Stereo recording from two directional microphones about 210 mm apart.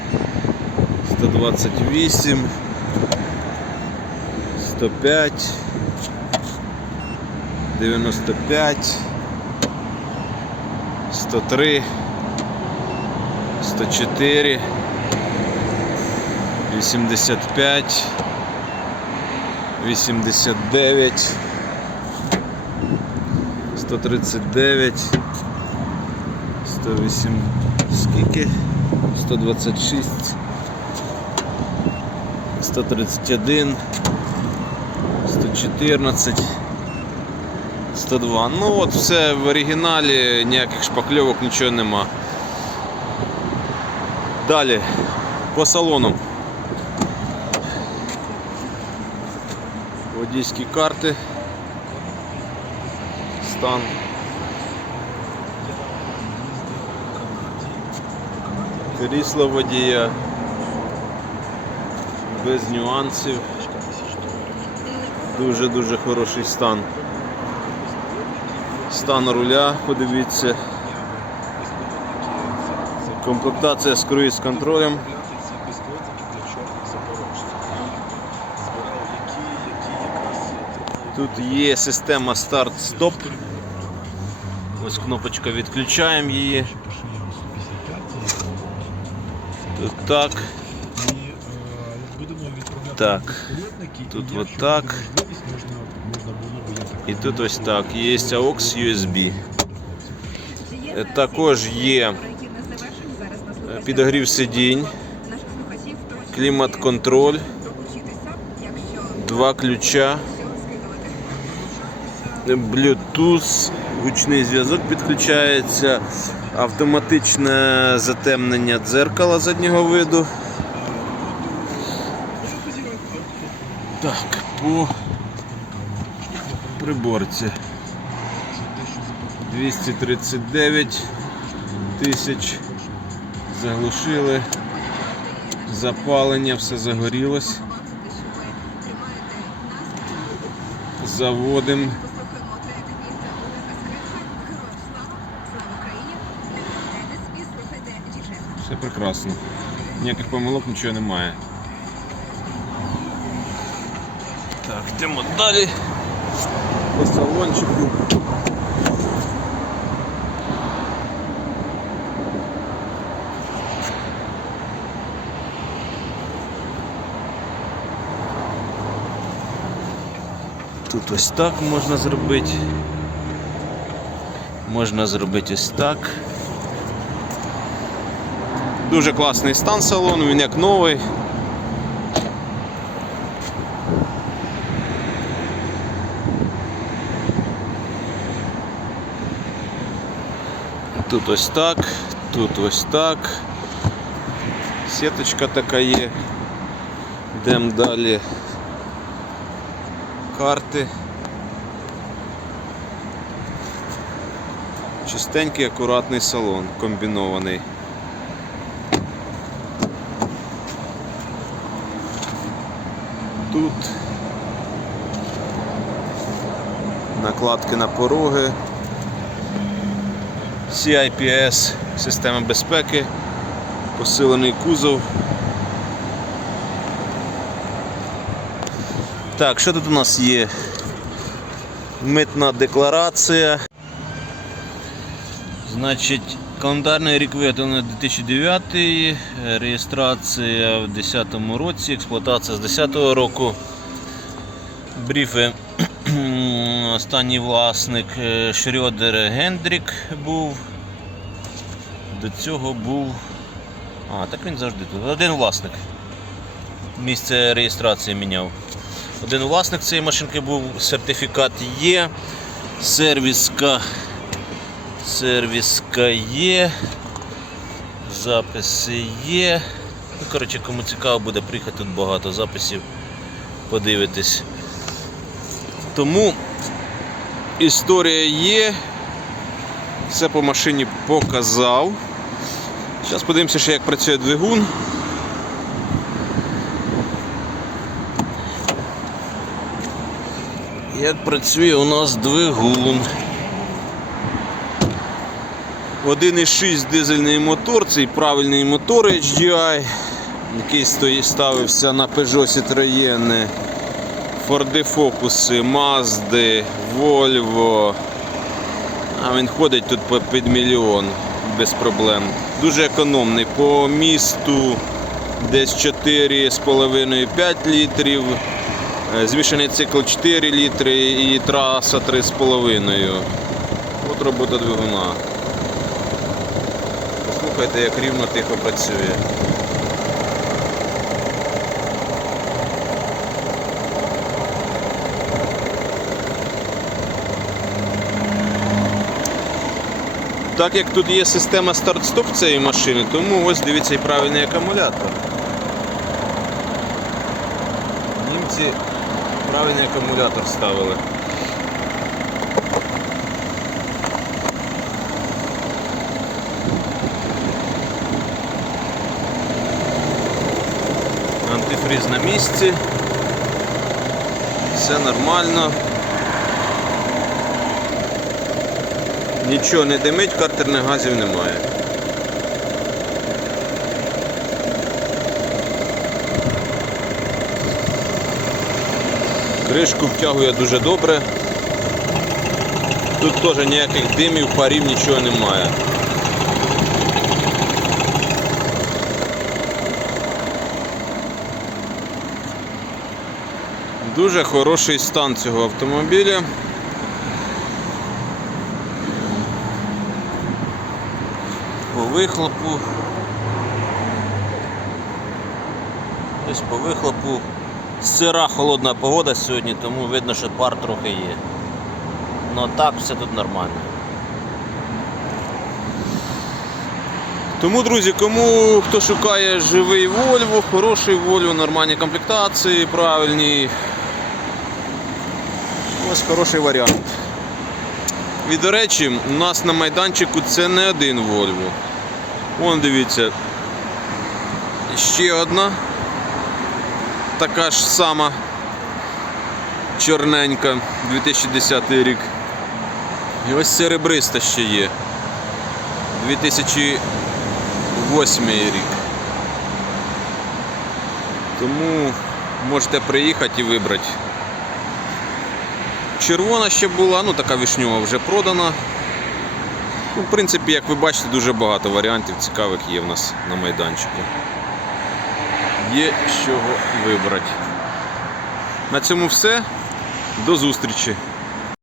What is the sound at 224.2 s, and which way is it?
Speech, centre (ahead or behind).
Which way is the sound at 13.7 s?
Centre (ahead or behind).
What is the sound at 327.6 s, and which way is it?
Speech, centre (ahead or behind).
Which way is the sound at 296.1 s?
5° left (ahead or behind).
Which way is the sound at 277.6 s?
Centre (ahead or behind).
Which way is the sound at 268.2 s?
Centre (ahead or behind).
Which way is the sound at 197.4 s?
10° left (ahead or behind).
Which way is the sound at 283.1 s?
5° right (ahead or behind).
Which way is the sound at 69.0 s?
5° left (ahead or behind).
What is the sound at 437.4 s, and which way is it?
Speech, centre (ahead or behind).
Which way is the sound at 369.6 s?
5° right (ahead or behind).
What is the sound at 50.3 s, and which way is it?
Speech, 5° left (ahead or behind).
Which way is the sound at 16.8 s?
Centre (ahead or behind).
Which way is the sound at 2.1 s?
15° left (ahead or behind).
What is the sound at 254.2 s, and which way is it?
Speech, 5° right (ahead or behind).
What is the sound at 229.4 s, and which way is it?
Speech, 10° left (ahead or behind).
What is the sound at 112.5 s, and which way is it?
Speech, 15° left (ahead or behind).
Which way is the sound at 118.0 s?
15° left (ahead or behind).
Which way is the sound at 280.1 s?
Centre (ahead or behind).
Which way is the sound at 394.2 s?
Centre (ahead or behind).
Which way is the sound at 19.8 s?
Centre (ahead or behind).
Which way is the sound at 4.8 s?
15° left (ahead or behind).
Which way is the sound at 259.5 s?
Centre (ahead or behind).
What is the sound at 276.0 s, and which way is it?
Speech, 5° right (ahead or behind).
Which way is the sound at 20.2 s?
20° left (ahead or behind).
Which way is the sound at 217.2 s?
15° left (ahead or behind).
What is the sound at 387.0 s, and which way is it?
Vehicle, 10° left (ahead or behind).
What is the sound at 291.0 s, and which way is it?
Speech, 15° left (ahead or behind).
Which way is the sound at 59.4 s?
5° right (ahead or behind).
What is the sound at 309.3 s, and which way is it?
Speech, centre (ahead or behind).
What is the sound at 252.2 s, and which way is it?
Speech, centre (ahead or behind).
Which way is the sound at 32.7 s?
10° left (ahead or behind).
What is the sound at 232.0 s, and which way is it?
Speech, 15° left (ahead or behind).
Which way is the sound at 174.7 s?
Centre (ahead or behind).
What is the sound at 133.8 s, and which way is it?
Speech, 5° right (ahead or behind).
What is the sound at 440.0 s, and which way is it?
Speech, centre (ahead or behind).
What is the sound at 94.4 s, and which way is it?
Speech, 10° left (ahead or behind).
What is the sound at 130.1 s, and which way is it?
Speech, 5° right (ahead or behind).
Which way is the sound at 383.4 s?
5° right (ahead or behind).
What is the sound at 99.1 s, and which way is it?
Speech, 15° left (ahead or behind).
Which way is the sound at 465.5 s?
50° left (ahead or behind).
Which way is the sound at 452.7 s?
Centre (ahead or behind).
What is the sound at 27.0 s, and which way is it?
Speech, 10° left (ahead or behind).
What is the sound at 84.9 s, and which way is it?
Speech, 5° right (ahead or behind).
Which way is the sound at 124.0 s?
Centre (ahead or behind).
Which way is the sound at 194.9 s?
5° left (ahead or behind).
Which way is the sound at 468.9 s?
10° left (ahead or behind).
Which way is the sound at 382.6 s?
35° left (ahead or behind).